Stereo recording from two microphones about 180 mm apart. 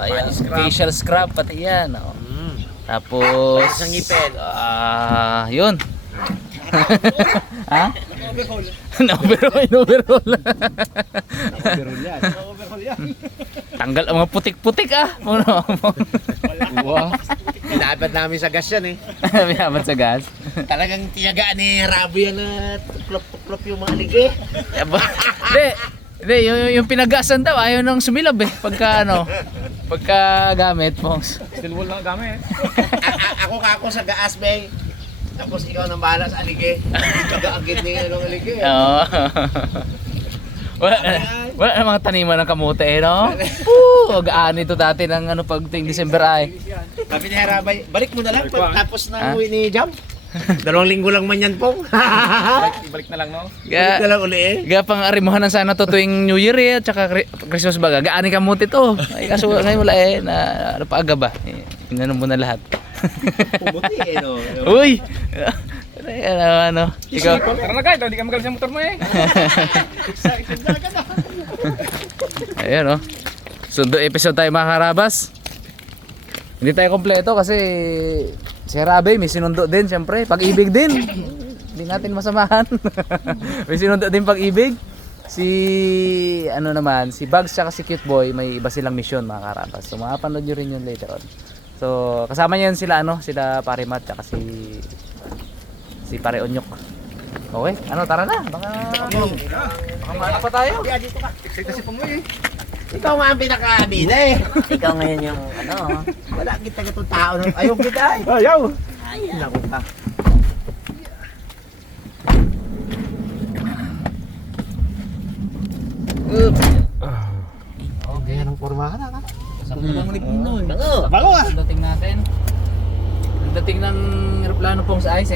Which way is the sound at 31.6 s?
15° right (ahead or behind).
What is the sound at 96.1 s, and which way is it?
Speech, 10° right (ahead or behind).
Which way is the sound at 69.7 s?
55° left (ahead or behind).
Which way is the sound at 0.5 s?
15° left (ahead or behind).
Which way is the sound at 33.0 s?
65° right (ahead or behind).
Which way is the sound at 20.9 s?
90° right.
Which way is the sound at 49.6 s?
10° right (ahead or behind).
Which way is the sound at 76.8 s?
40° right (ahead or behind).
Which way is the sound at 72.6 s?
Centre (ahead or behind).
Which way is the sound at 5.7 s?
45° right (ahead or behind).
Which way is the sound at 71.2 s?
15° right (ahead or behind).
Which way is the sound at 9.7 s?
30° right (ahead or behind).